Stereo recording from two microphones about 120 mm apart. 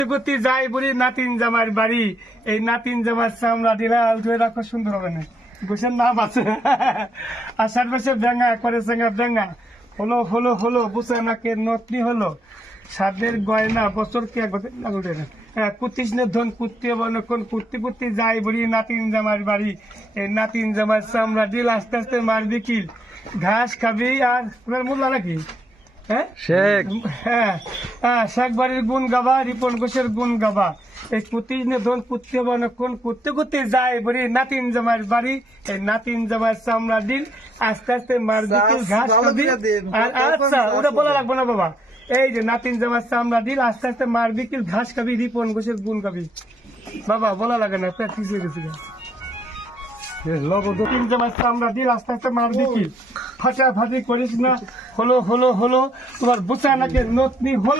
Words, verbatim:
গতি যাই বলি নাতিন জামার বাড়ি, এই নাতিন জামার চামড়া দিলা ধুয়ে রাখো সুন্দর হবে না। গোসের নাম আছে আষাঢ় মাসে ব্যাঙা করে চেঙ্গা ব্যাঙা হলো হলো হলো বুঝা নাকের নতনি হলো সাদের গয়না বছর কে কুত্তিসনের ধন কুত্তি বনক্ষণ কুত্তি কুত্তি যাই বলি নাতিন জামার বাড়ি, এই নাতিন জামার চামড়া দিল আস্তে আস্তে মারবি কিল। ঘাস খাবি আর তোমার মোল্লা নাকি হ্যাঁ শেখ হ্যাঁ হ্যাঁ শেখ বাড়ির গুণ গাবা রিপন ঘোষের গুণ গাবা। এই কুত্তিসনে ধন কুত্তি বনক্ষণ কুত্তি কুত্তি যাই বলি নাতিন জামার বাড়ি, এই নাতিন জামার চামড়া দিল আস্তে আস্তে মারবি কিল। ঘাস খাবি আর আচ্ছা ওটা বলা লাগবো না বাবা, এই যে নাতিন জামার চামড়া দিল আস্তে আস্তে মারবি কিল। ঘাস খাবি রিপন ঘোষের গুণ গাবি। বাবা বলা লাগে না প্র্যাকটিস হয়ে গেছে। নাতিন জামার চামড়া দিল আস্তে আস্তে মারবি কিল। ফাটাফাটি করিস না হলো হলো হলো তোমার বুচা নাকের নতনি হলো।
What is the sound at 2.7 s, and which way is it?
Speech, 20° left (ahead or behind).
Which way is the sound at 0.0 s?
Centre (ahead or behind).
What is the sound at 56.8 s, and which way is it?
A man's voice, centre (ahead or behind).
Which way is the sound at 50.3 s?
35° left (ahead or behind).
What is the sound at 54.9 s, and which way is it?
A man's voice, 45° left (ahead or behind).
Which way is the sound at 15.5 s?
20° left (ahead or behind).